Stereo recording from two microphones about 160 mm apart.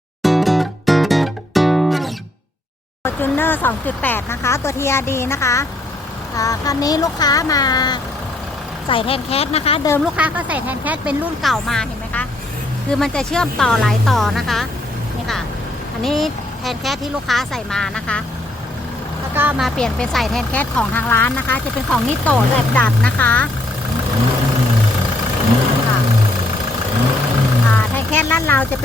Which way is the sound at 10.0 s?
10° right (ahead or behind).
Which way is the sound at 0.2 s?
Centre (ahead or behind).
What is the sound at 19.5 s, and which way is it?
Speech, centre (ahead or behind).